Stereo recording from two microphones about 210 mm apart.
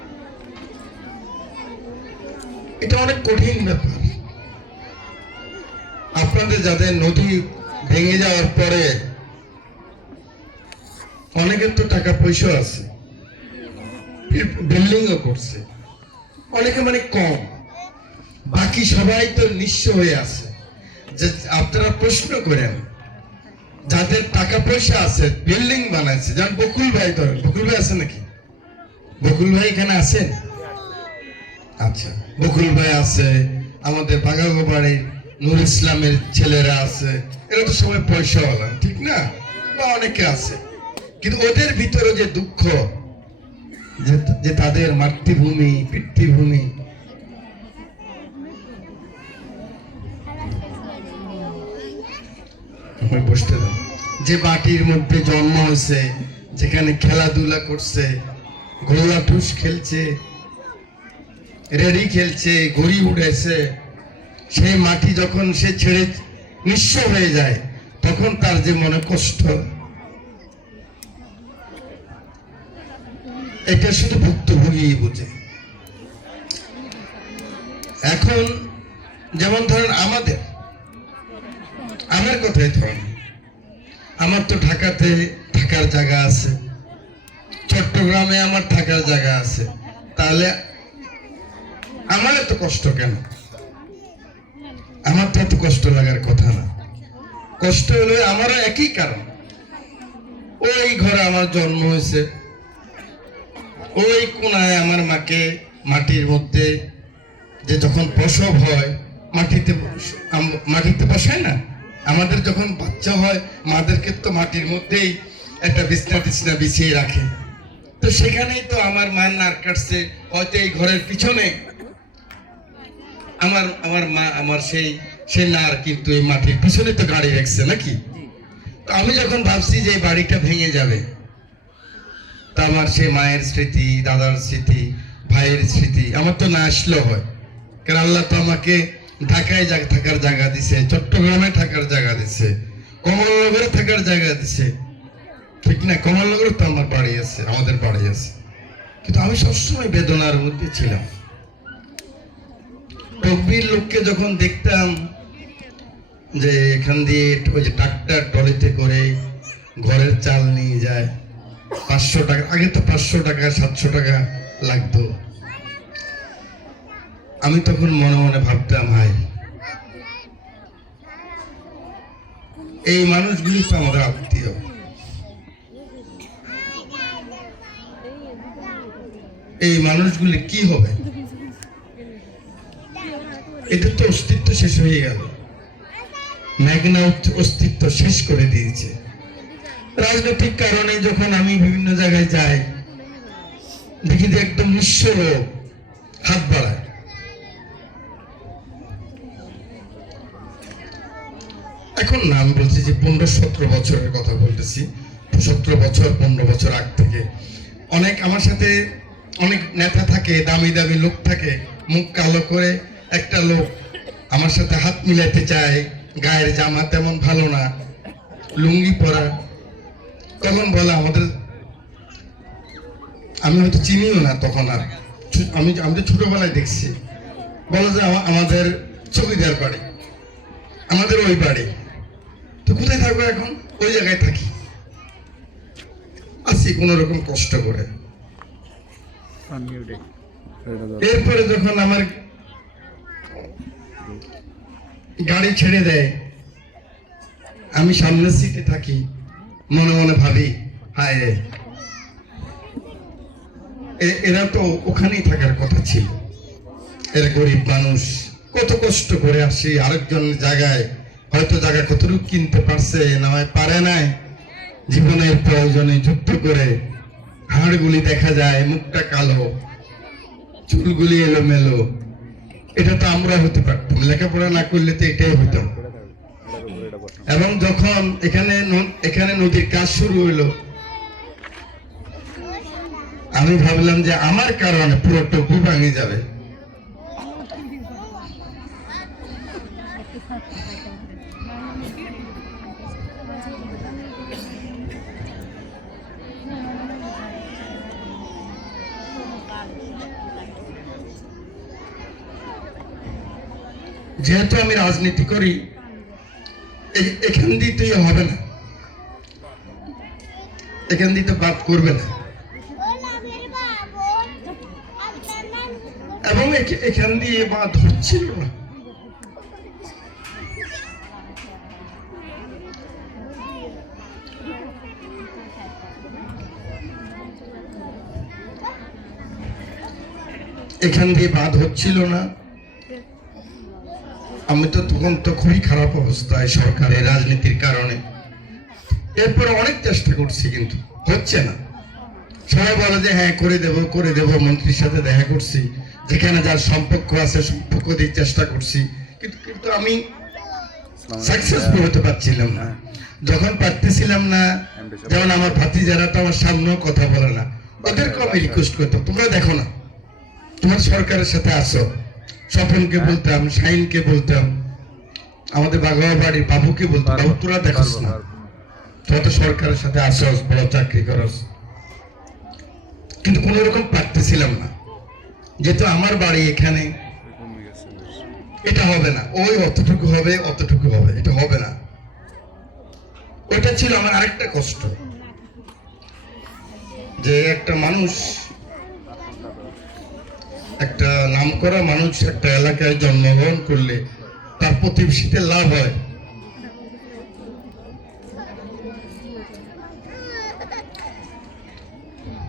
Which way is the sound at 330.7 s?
50° right (ahead or behind).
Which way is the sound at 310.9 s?
50° right (ahead or behind).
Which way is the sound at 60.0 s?
45° left (ahead or behind).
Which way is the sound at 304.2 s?
50° right (ahead or behind).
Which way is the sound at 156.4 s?
55° right (ahead or behind).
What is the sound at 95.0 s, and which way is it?
A man's voice, 55° right (ahead or behind).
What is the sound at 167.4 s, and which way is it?
Speech, 50° right (ahead or behind).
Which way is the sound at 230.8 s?
55° right (ahead or behind).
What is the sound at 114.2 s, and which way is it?
A man's voice, 55° right (ahead or behind).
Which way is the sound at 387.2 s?
50° right (ahead or behind).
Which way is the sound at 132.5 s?
55° right (ahead or behind).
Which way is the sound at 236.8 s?
55° right (ahead or behind).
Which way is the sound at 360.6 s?
50° right (ahead or behind).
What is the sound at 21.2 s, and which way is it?
A man's voice, 55° right (ahead or behind).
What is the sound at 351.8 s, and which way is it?
A man's voice, 55° right (ahead or behind).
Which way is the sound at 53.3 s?
35° left (ahead or behind).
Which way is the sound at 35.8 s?
50° right (ahead or behind).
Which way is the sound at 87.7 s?
55° right (ahead or behind).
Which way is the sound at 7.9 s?
55° right (ahead or behind).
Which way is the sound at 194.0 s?
55° right (ahead or behind).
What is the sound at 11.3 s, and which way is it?
A man's voice, 55° right (ahead or behind).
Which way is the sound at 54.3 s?
55° right (ahead or behind).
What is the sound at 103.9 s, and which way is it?
A man's voice, 55° right (ahead or behind).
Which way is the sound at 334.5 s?
50° right (ahead or behind).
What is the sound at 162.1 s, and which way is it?
A man's voice, 50° right (ahead or behind).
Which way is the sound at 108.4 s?
55° right (ahead or behind).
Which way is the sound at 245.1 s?
50° right (ahead or behind).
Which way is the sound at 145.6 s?
55° right (ahead or behind).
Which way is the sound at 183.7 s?
55° right (ahead or behind).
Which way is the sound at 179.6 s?
55° right (ahead or behind).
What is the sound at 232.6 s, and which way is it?
A man's voice, 55° right (ahead or behind).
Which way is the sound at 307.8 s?
55° right (ahead or behind).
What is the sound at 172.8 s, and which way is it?
Speech, 55° right (ahead or behind).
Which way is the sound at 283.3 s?
55° right (ahead or behind).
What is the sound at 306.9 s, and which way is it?
A man's voice, 50° right (ahead or behind).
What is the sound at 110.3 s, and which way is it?
A man's voice, 55° right (ahead or behind).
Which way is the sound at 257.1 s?
55° right (ahead or behind).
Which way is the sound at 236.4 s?
55° right (ahead or behind).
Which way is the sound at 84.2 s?
50° right (ahead or behind).